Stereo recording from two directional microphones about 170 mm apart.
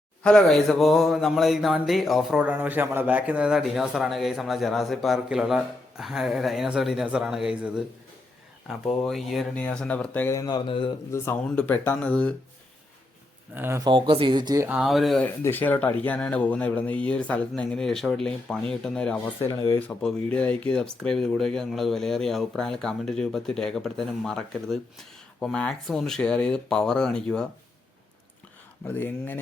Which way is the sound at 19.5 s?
25° left (ahead or behind).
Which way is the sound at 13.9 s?
30° right (ahead or behind).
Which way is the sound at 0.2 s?
5° left (ahead or behind).